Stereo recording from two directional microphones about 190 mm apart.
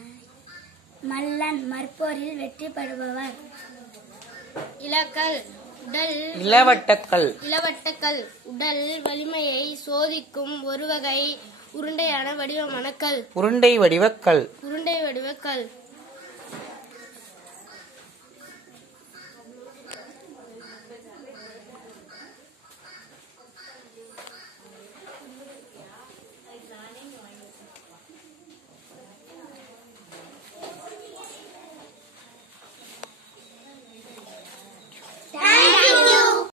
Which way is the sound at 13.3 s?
Centre (ahead or behind).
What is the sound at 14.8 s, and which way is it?
A woman's voice, 20° left (ahead or behind).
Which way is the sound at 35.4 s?
10° left (ahead or behind).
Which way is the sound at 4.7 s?
10° left (ahead or behind).